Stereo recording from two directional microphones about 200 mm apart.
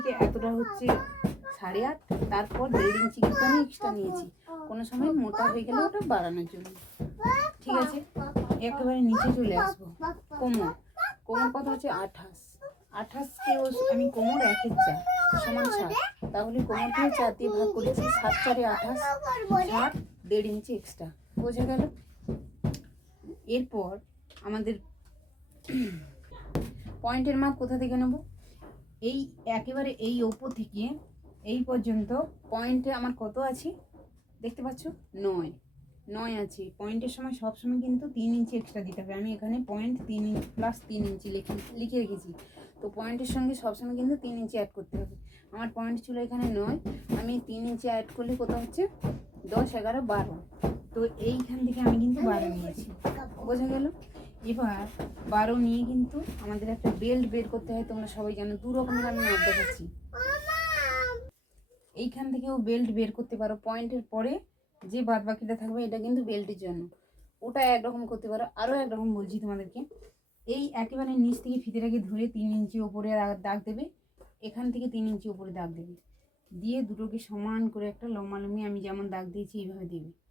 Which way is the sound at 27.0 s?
10° left (ahead or behind).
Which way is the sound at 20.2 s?
10° left (ahead or behind).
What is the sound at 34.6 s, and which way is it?
Speech, 15° left (ahead or behind).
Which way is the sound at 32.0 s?
15° left (ahead or behind).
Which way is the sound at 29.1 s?
15° left (ahead or behind).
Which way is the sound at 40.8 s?
20° left (ahead or behind).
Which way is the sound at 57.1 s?
15° left (ahead or behind).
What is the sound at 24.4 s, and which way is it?
Speech, 5° left (ahead or behind).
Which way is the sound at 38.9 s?
15° left (ahead or behind).